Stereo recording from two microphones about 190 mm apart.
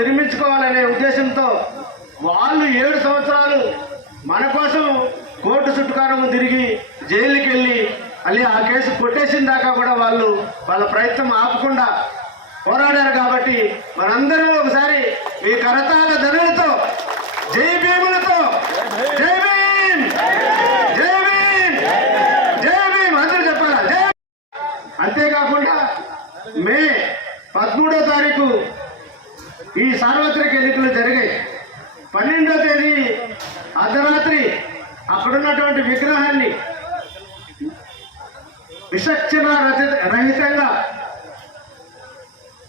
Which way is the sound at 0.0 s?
90° right.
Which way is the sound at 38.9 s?
90° right.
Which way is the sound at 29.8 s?
90° right.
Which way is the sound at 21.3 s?
90° right.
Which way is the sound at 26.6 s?
90° right.